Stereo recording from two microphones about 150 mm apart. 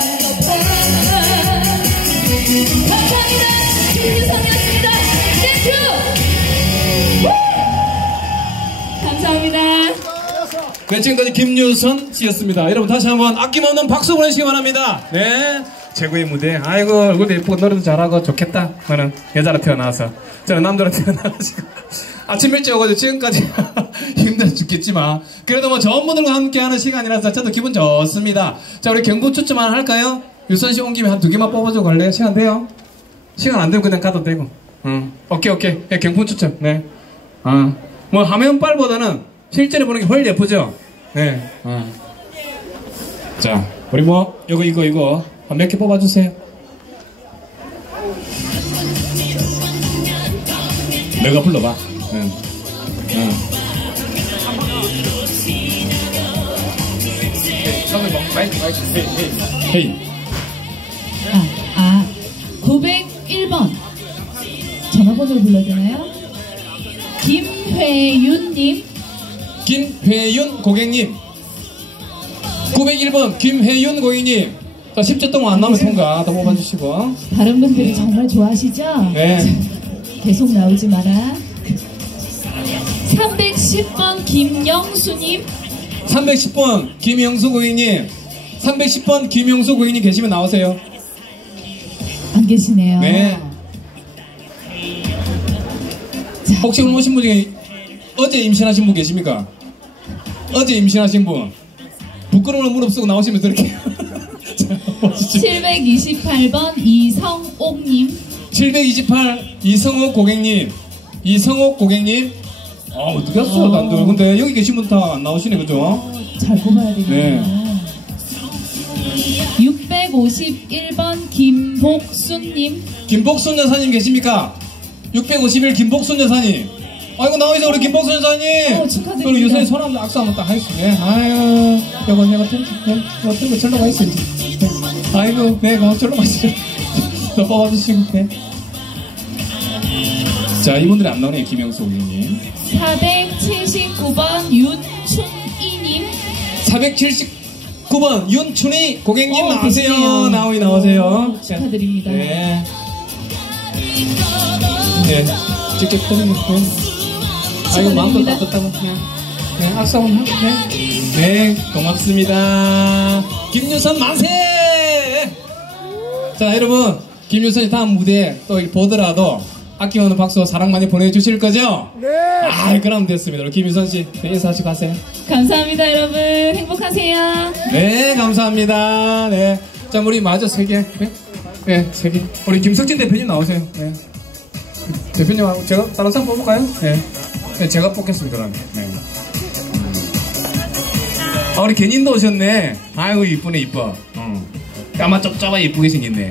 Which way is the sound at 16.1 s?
20° right (ahead or behind).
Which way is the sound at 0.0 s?
75° right (ahead or behind).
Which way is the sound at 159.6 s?
60° right (ahead or behind).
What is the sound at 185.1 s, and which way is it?
Music, 20° left (ahead or behind).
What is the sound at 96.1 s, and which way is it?
A man's voice, 55° right (ahead or behind).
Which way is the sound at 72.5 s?
55° right (ahead or behind).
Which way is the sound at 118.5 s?
55° right (ahead or behind).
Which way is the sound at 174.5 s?
50° right (ahead or behind).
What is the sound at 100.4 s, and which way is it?
A woman's voice, 50° right (ahead or behind).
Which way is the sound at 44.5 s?
60° right (ahead or behind).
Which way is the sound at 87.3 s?
50° right (ahead or behind).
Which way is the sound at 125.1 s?
55° right (ahead or behind).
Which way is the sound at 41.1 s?
25° right (ahead or behind).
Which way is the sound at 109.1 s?
50° right (ahead or behind).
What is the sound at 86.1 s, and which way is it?
A man's voice, 50° right (ahead or behind).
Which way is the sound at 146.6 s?
50° right (ahead or behind).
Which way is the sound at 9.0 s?
60° right (ahead or behind).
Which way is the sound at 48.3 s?
65° right (ahead or behind).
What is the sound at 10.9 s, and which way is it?
A man's voice, 60° right (ahead or behind).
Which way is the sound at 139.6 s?
55° right (ahead or behind).